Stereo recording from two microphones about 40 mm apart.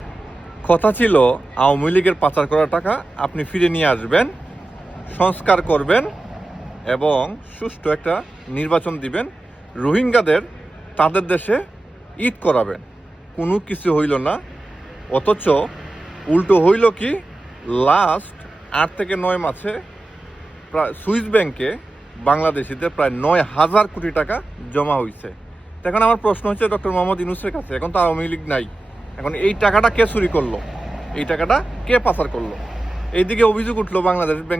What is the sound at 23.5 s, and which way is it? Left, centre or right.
Speech, left.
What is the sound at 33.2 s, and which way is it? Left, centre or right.
A man's voice, left.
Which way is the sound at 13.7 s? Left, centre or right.
Left.